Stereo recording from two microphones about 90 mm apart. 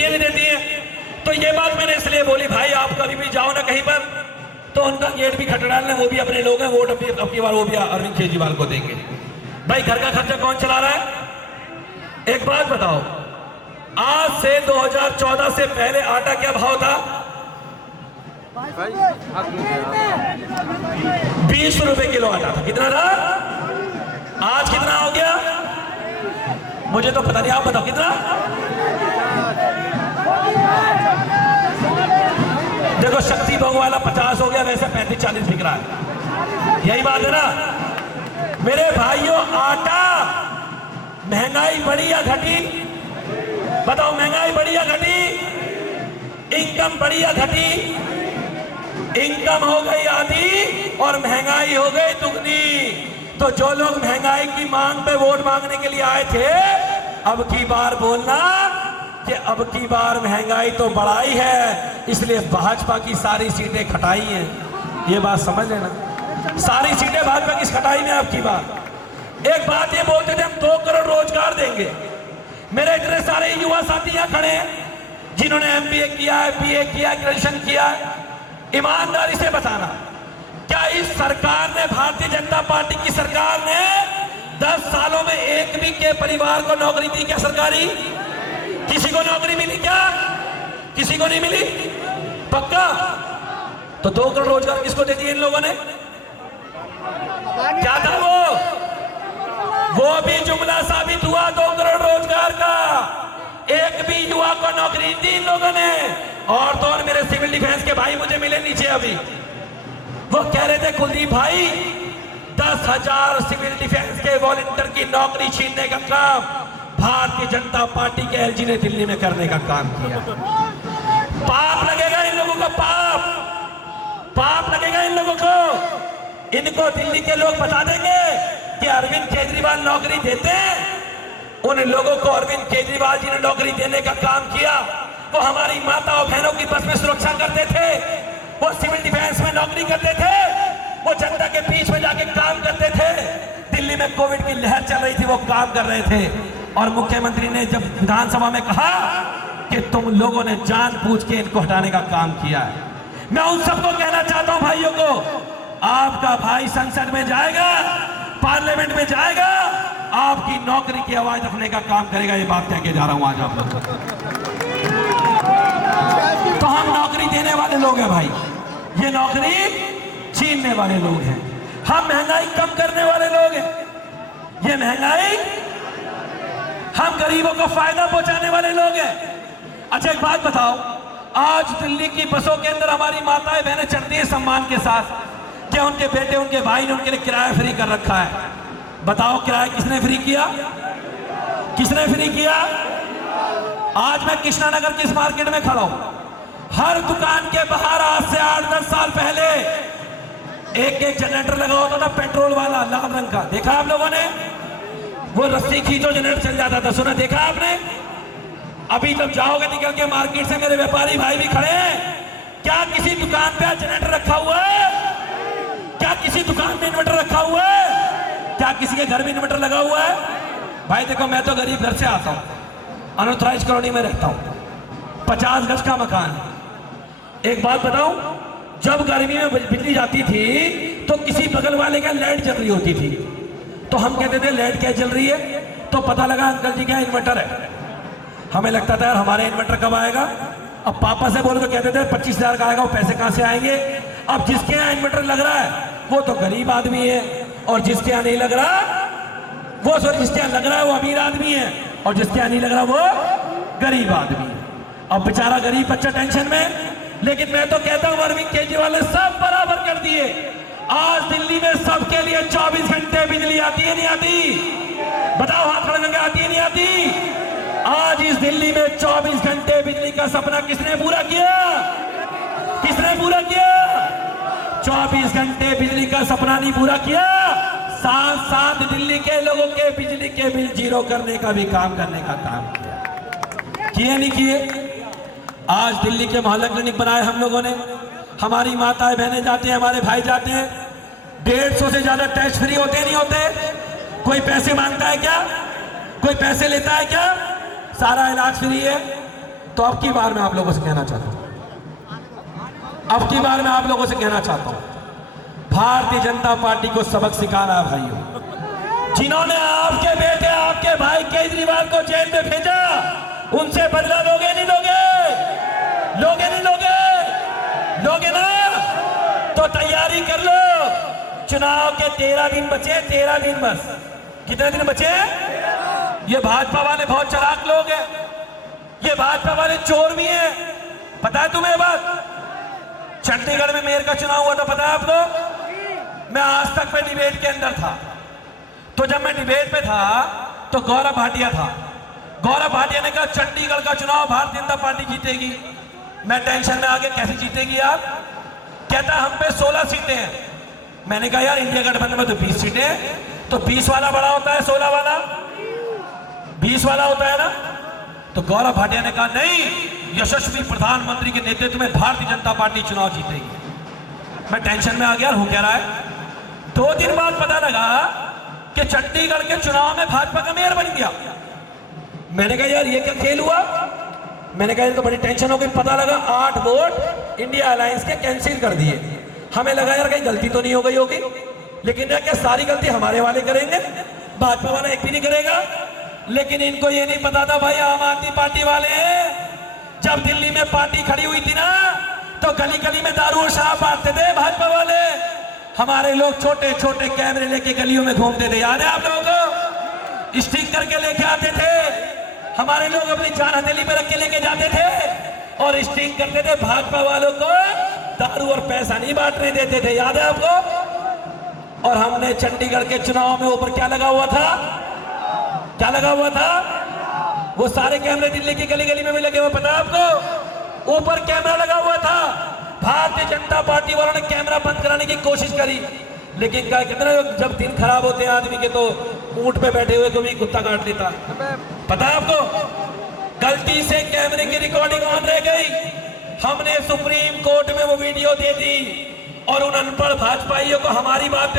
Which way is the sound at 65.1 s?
35° right (ahead or behind).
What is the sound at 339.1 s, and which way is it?
A man's voice, 25° right (ahead or behind).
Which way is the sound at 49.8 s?
25° right (ahead or behind).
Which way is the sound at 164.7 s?
20° right (ahead or behind).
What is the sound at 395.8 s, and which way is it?
A man's voice, 35° right (ahead or behind).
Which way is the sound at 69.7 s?
30° right (ahead or behind).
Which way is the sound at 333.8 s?
20° right (ahead or behind).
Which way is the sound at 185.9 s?
20° right (ahead or behind).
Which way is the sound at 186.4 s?
25° right (ahead or behind).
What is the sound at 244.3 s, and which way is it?
A man's voice, 25° right (ahead or behind).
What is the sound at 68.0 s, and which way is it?
A man's voice, 35° right (ahead or behind).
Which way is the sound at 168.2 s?
20° right (ahead or behind).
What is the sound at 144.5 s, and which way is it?
A man's voice, 30° right (ahead or behind).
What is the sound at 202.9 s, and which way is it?
A man's voice, 45° right (ahead or behind).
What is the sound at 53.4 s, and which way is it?
A man's voice, 20° right (ahead or behind).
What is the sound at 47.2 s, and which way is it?
A man's voice, 30° right (ahead or behind).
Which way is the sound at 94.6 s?
20° right (ahead or behind).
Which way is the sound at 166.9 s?
35° right (ahead or behind).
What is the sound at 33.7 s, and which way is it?
Speech, 25° right (ahead or behind).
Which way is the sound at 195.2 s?
35° right (ahead or behind).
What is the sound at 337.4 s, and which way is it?
A man's voice, 20° right (ahead or behind).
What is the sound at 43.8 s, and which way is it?
Speech, 25° right (ahead or behind).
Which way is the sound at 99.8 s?
20° right (ahead or behind).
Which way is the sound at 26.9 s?
45° right (ahead or behind).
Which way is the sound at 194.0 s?
20° right (ahead or behind).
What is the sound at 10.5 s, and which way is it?
Speech, 15° right (ahead or behind).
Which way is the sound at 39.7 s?
25° right (ahead or behind).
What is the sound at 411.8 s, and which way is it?
A man's voice, 25° right (ahead or behind).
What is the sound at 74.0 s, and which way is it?
Speech, 15° right (ahead or behind).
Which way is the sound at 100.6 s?
30° right (ahead or behind).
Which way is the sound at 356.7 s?
25° right (ahead or behind).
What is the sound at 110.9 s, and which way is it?
Speech, 25° right (ahead or behind).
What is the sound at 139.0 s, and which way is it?
Music, 40° right (ahead or behind).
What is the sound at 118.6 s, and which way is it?
Speech, 25° right (ahead or behind).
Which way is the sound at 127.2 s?
30° right (ahead or behind).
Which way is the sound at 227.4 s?
25° right (ahead or behind).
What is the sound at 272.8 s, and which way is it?
A man's voice, 30° right (ahead or behind).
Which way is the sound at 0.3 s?
20° right (ahead or behind).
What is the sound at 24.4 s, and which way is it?
Basketball bounce, 45° right (ahead or behind).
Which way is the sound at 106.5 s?
20° right (ahead or behind).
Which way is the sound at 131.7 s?
25° right (ahead or behind).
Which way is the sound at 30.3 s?
25° right (ahead or behind).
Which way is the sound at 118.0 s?
40° right (ahead or behind).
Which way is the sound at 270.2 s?
30° right (ahead or behind).